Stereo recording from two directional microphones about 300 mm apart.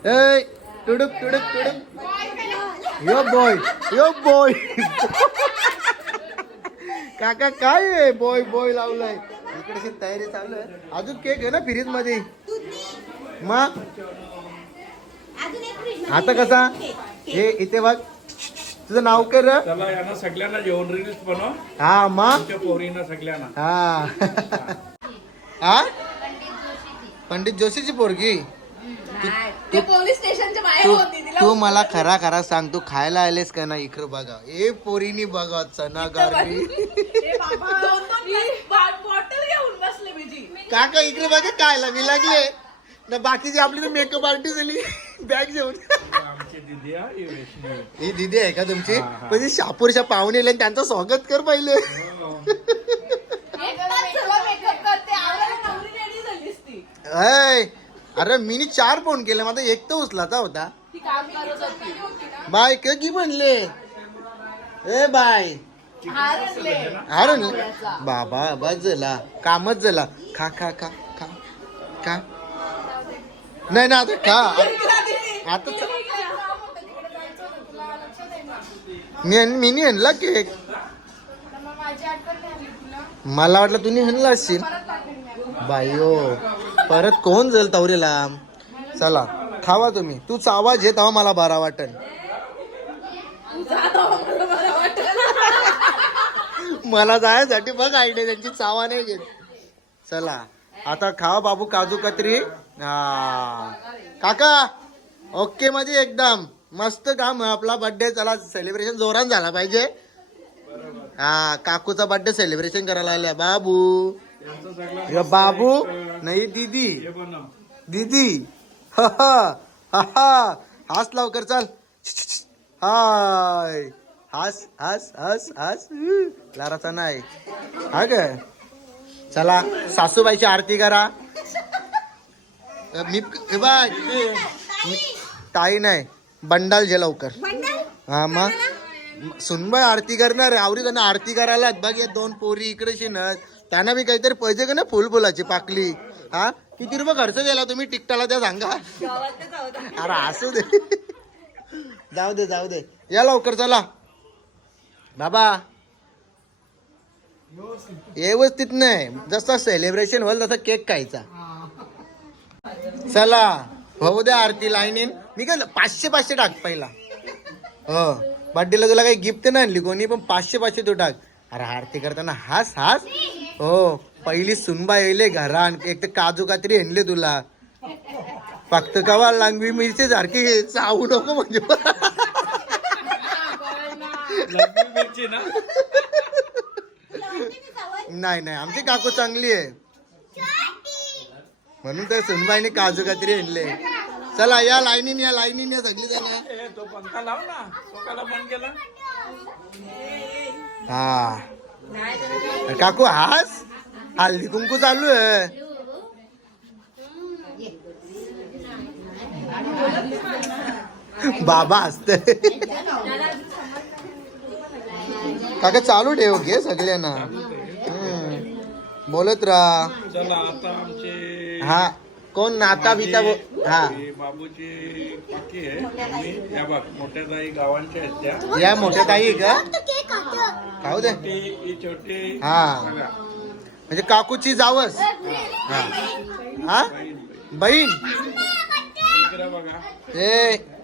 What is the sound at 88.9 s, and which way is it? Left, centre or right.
A man's voice, centre.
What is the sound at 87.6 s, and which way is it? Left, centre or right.
A man's voice, left.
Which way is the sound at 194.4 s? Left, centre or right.
Centre.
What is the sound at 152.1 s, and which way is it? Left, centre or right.
A man's voice, left.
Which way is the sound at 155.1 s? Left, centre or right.
Centre.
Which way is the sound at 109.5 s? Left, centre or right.
Centre.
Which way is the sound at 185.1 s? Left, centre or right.
Left.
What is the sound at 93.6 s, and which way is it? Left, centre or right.
Chuckle, left.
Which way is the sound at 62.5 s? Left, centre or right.
Centre.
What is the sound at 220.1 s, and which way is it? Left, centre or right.
Speech, left.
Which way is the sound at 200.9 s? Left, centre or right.
Centre.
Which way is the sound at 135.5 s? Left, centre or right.
Centre.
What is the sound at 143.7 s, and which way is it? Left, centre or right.
A man's voice, centre.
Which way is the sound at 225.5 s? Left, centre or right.
Left.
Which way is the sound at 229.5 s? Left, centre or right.
Centre.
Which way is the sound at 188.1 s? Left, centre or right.
Centre.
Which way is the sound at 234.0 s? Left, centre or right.
Centre.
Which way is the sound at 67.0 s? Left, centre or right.
Centre.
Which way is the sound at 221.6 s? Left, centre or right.
Centre.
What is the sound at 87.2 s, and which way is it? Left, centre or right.
Speech, left.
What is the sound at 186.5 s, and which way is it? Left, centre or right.
Laughter, centre.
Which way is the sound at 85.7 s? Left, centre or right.
Centre.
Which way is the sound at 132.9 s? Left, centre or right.
Centre.